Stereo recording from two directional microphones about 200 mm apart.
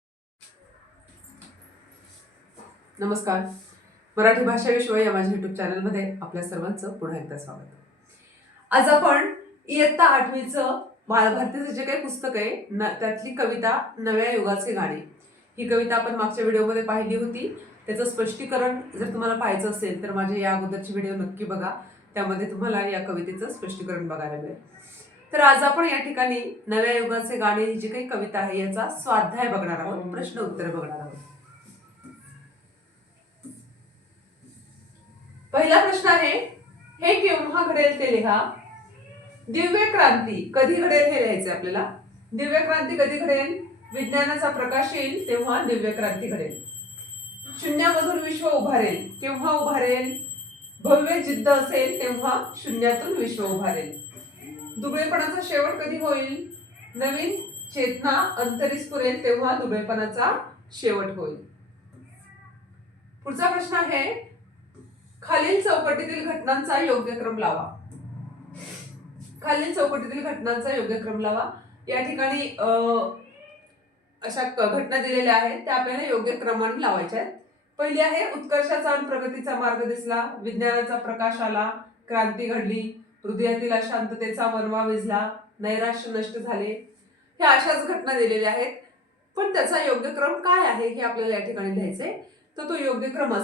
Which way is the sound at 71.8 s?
15° right (ahead or behind).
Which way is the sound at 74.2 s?
20° right (ahead or behind).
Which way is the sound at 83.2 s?
15° right (ahead or behind).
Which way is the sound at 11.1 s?
15° right (ahead or behind).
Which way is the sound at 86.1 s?
20° right (ahead or behind).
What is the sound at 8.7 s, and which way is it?
A woman's voice, 10° right (ahead or behind).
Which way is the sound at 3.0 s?
15° right (ahead or behind).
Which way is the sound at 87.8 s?
20° right (ahead or behind).